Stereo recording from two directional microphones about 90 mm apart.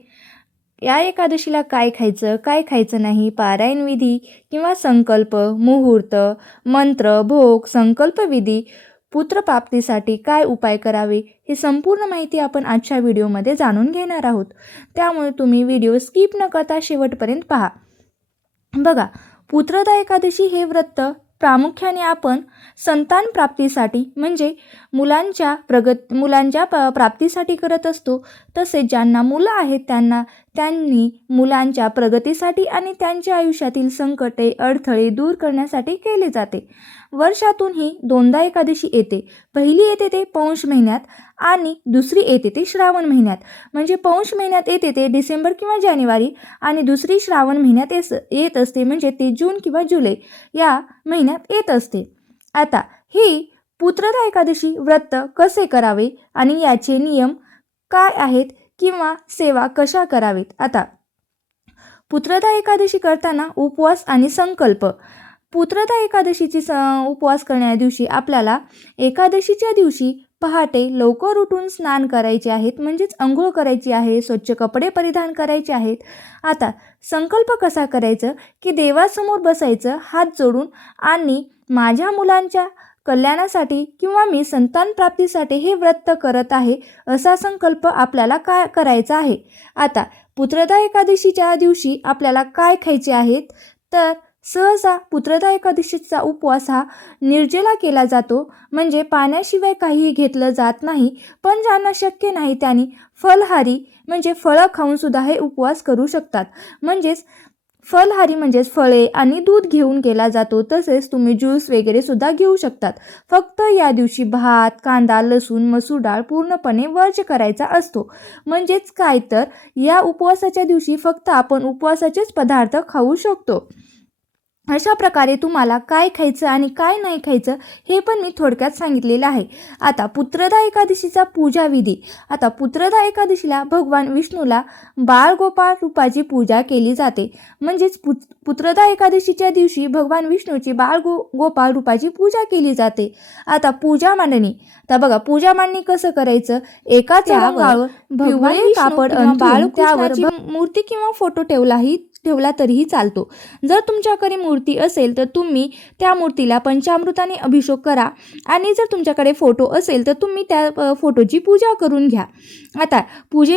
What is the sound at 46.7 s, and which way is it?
A woman's voice, 20° left (ahead or behind).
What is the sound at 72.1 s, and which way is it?
A woman's voice, 35° left (ahead or behind).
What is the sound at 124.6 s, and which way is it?
A woman's voice, 30° left (ahead or behind).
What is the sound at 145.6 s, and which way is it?
Speech, 35° left (ahead or behind).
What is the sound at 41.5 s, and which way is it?
A woman's voice, 20° left (ahead or behind).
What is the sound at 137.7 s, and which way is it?
A woman's voice, 25° left (ahead or behind).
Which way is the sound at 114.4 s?
40° left (ahead or behind).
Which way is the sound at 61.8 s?
20° left (ahead or behind).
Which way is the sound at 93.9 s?
35° left (ahead or behind).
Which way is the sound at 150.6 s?
25° left (ahead or behind).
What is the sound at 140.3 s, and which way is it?
Speech, 30° left (ahead or behind).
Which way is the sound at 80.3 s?
20° left (ahead or behind).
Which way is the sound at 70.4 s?
35° left (ahead or behind).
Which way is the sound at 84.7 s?
40° left (ahead or behind).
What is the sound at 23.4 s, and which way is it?
A woman's voice, 20° left (ahead or behind).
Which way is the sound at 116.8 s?
25° left (ahead or behind).